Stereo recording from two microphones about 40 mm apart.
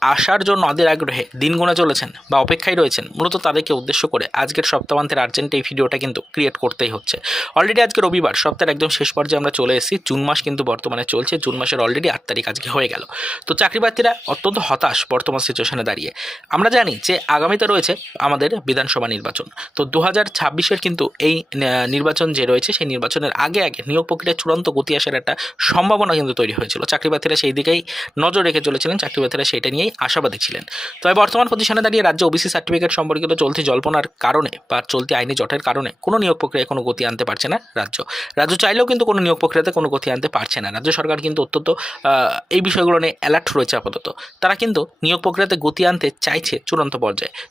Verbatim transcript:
আসার জন্য অধীর আগ্রহে দিন গুনে চলেছেন বা অপেক্ষায় রয়েছেন, মূলত তাদেরকে উদ্দেশ্য করে আজকের সপ্তাহান্তের আর্জেন্ট এই ভিডিওটা কিন্তু ক্রিয়েট করতেই হচ্ছে। অলরেডি আজকে রবিবার, সপ্তাহের একদম শেষ পর্যায়ে আমরা চলে এসেছি। জুন মাস কিন্তু বর্তমানে চলছে, জুন মাসের অলরেডি আট তারিখ আজকে হয়ে গেল। তো চাকরিপ্রার্থীরা অত্যন্ত হতাশ বর্তমান সিচুয়েশনে দাঁড়িয়ে। আমরা জানি যে আগামীতে রয়েছে আমাদের বিধানসভা নির্বাচন। তো দু হাজার ছাব্বিশের কিন্তু এই নির্বাচন যে রয়েছে, সেই নির্বাচনের আগে আগে নিয়োগ প্রক্রিয়ায় চূড়ান্ত গতি আসার একটা সম্ভাবনা কিন্তু তৈরি হয়েছিল। চাকরিপ্রার্থীরা সেই দিকেই নজর রেখে চলেছিলেন, চাকরিপ্রার্থীরা সেটা নিয়েই আশাবাদী ছিলেন। তবে বর্তমান পজিশনে দাঁড়িয়ে রাজ্যে ওবিসি সার্টিফিকেট সম্পর্কিত চলতি জল্পনার কারণে বা চলতি আইনি জটের কারণে কোনো নিয়োগ প্রক্রিয়ায় কোনো গতি আনতে পারছে না রাজ্য। রাজ্য চাইলেও কিন্তু কোনো নিয়োগ প্রক্রিয়াতে কোনো গতি আনতে পারছে না। রাজ্য সরকার কিন্তু অত্যন্ত এই বিষয়গুলো নিয়ে অ্যালার্ট রয়েছে আপাতত। তারা কিন্তু নিয়োগ প্রক্রিয়াতে গতি আনতে চাইছে চূড়ান্ত পর্যায়ে।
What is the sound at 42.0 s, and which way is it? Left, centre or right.
Speech, centre.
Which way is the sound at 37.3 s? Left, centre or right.
Centre.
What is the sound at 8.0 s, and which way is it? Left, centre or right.
Speech, centre.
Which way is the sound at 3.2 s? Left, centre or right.
Centre.